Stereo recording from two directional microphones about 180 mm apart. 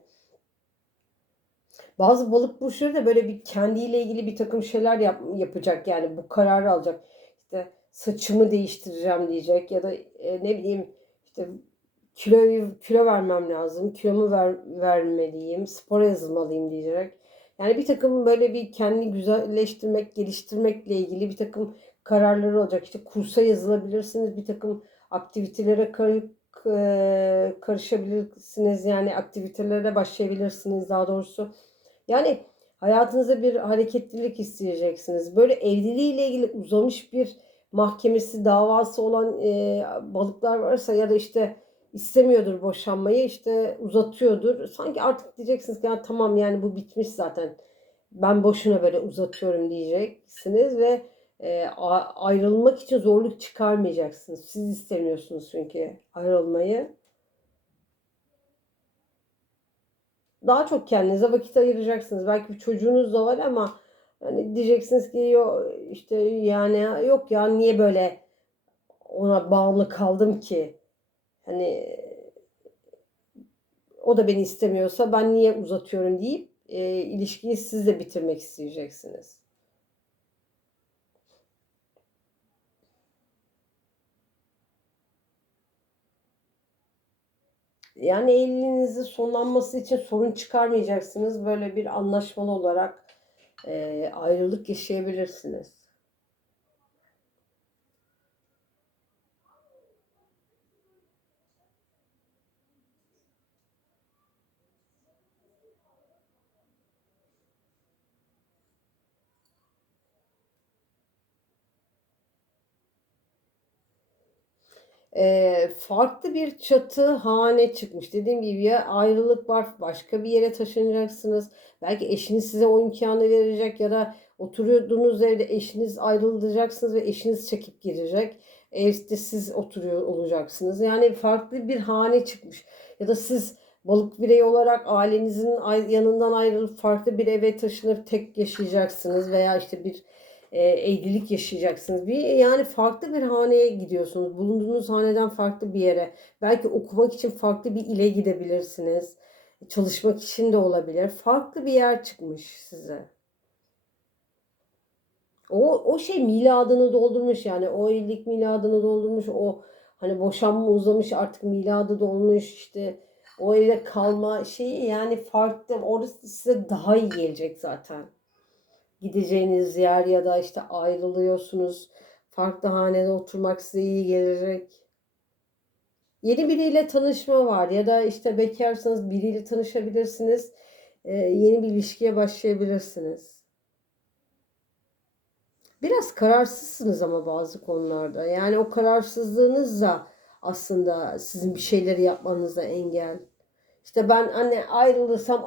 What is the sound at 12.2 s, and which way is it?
A woman's voice, 40° left (ahead or behind).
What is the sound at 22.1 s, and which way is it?
Speech, 40° left (ahead or behind).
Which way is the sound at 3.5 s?
35° left (ahead or behind).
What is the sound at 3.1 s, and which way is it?
Speech, 15° left (ahead or behind).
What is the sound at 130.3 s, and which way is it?
Speech, 40° left (ahead or behind).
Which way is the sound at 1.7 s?
35° left (ahead or behind).